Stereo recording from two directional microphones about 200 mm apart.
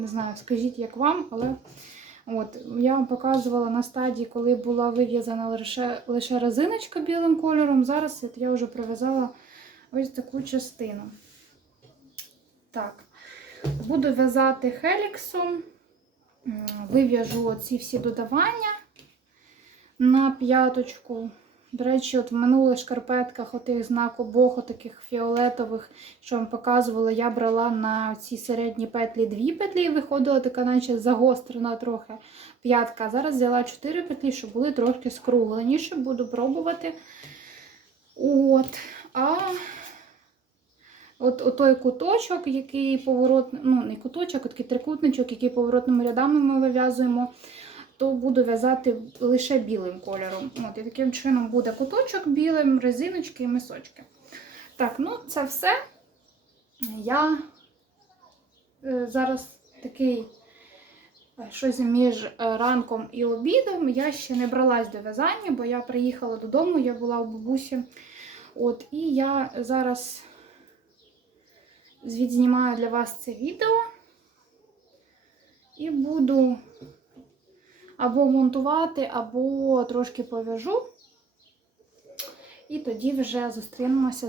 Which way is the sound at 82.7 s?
10° right (ahead or behind).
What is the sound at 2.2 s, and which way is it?
Speech, 35° right (ahead or behind).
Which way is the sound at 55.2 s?
15° right (ahead or behind).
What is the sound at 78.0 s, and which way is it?
Speech, 35° right (ahead or behind).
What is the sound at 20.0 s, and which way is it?
A woman's voice, 30° right (ahead or behind).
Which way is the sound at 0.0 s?
30° right (ahead or behind).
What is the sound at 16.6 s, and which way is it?
Speech, 50° right (ahead or behind).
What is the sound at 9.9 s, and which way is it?
Speech, 45° right (ahead or behind).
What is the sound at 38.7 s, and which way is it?
Speech, 40° right (ahead or behind).